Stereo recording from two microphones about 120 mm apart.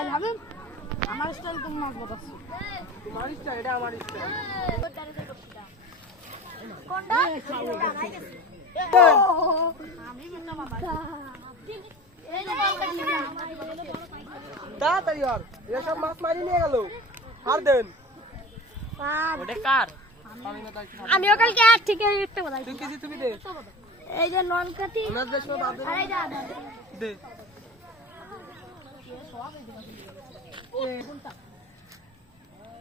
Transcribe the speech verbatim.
ভাবেন আমার স্টাইল তুমি মাছ বাতাচ্ছো তোমার স্টাইল এটা আমার স্টাইল কোনটা আমি মেটা মামা এই যে বল কাটলি তাড়াতাড়ি আর এসব মাছ মারি নিয়ে গেল আর দেন ওটা কার আমিও কালকে আর ঠিক আছে একটা বলাই তুই কিছু তুমি দে এই যে নন কাটি মাছ বেশো বাদ দে আরে যা দে এ কোনটা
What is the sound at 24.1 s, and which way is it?
Speech, 25° left (ahead or behind).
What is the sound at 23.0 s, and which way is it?
Speech, 20° right (ahead or behind).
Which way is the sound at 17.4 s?
25° right (ahead or behind).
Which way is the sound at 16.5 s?
30° right (ahead or behind).